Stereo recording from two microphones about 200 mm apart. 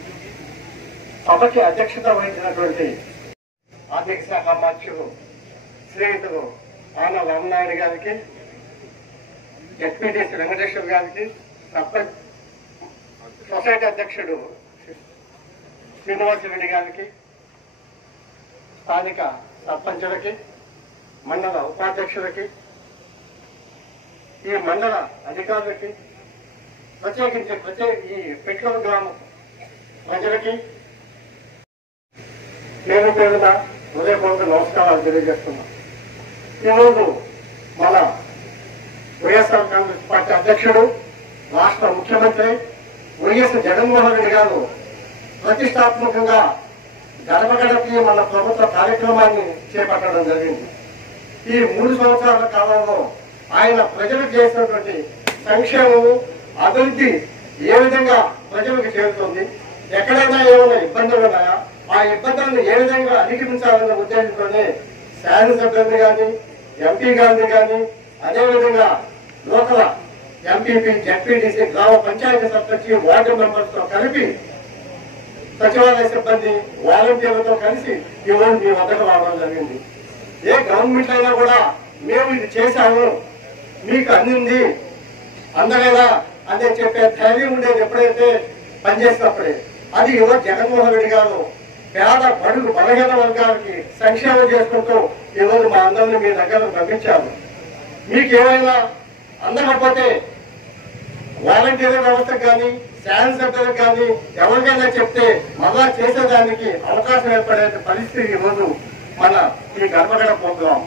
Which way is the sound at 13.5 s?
50° left (ahead or behind).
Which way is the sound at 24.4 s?
15° right (ahead or behind).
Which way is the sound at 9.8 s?
50° left (ahead or behind).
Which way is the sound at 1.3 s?
35° right (ahead or behind).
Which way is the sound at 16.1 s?
40° left (ahead or behind).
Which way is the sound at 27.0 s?
20° right (ahead or behind).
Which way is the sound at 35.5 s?
55° right (ahead or behind).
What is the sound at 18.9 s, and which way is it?
A man's voice, 25° left (ahead or behind).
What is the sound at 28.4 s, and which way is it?
Speech, 35° right (ahead or behind).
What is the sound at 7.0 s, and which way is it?
A man's voice, 45° left (ahead or behind).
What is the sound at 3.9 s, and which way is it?
A man's voice, 35° left (ahead or behind).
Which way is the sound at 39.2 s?
55° right (ahead or behind).